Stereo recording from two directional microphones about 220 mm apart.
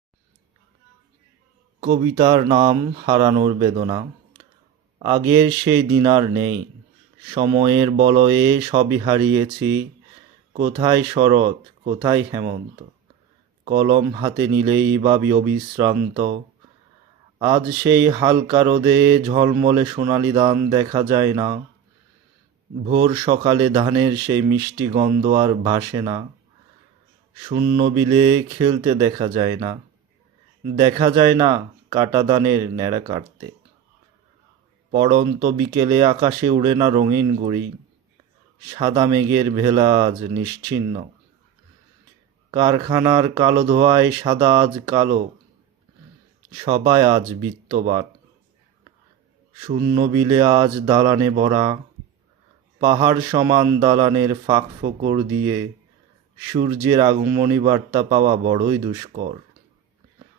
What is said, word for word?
কবিতার নাম হারানোর বেদনা। আগের সেই দিন আর নেই, সময়ের বলয়ে সবই হারিয়েছি। কোথায় শরৎ, কোথায় হেমন্ত, কলম হাতে নিলেই ভাবি অবিশ্রান্ত। আজ সেই হালকা রোদে ঝলমলে সোনালি ধান দেখা যায় না। ভোর সকালে ধানের সেই মিষ্টি গন্ধ আর ভাসে না। শূন্য বিলে খেলতে দেখা যায় না, দেখা যায় না কাটা ধানের ন্যাড়া কাটতে। পড়ন্ত বিকেলে আকাশে উড়ে না রঙিন গুড়ি, সাদা মেঘের ভেলা আজ নিশ্চিহ্ন। কারখানার কালো ধোঁয়ায় সাদা আজ কালো, সবাই আজ বিত্তবান। শূন্য বিলে আজ দালানে ভরা, পাহাড় সমান দালানের ফাঁক ফোকর দিয়ে সূর্যের আগমনী বার্তা পাওয়া বড়ই দুষ্কর।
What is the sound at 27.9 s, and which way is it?
Speech, 15° right (ahead or behind).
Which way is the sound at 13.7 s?
20° right (ahead or behind).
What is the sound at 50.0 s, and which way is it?
Speech, 15° right (ahead or behind).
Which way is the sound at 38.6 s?
20° right (ahead or behind).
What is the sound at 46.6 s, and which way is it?
Speech, 20° right (ahead or behind).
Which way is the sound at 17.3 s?
20° right (ahead or behind).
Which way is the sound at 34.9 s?
25° right (ahead or behind).